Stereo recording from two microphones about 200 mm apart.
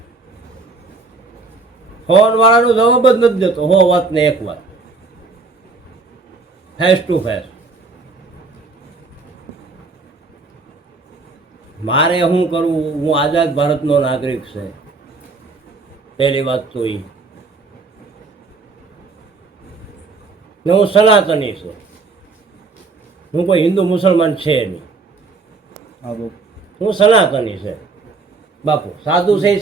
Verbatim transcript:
Phone વાળાનો જવાબ જ નથી દેતો. હો વાત ને એક વાત ફેસ ટુ ફેસ. મારે શું કરવું? હું આઝાદ ભારતનો નાગરિક છે. પહેલી વાત તો એ ને હું સનાતની છું. હું કોઈ હિન્દુ મુસલમાન છે નહીં. હું સનાતની છે બાપુ. સાધુ છે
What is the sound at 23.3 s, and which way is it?
A man's voice, 25° left (ahead or behind).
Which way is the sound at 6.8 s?
25° left (ahead or behind).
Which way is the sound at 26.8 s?
25° left (ahead or behind).